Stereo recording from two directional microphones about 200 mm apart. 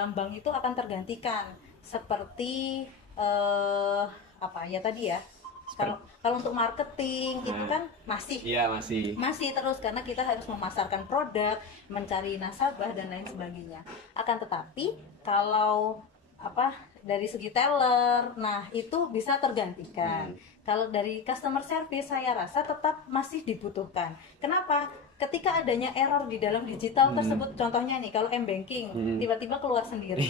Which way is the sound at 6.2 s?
30° left (ahead or behind).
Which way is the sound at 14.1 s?
30° left (ahead or behind).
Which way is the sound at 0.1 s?
30° left (ahead or behind).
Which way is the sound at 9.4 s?
30° left (ahead or behind).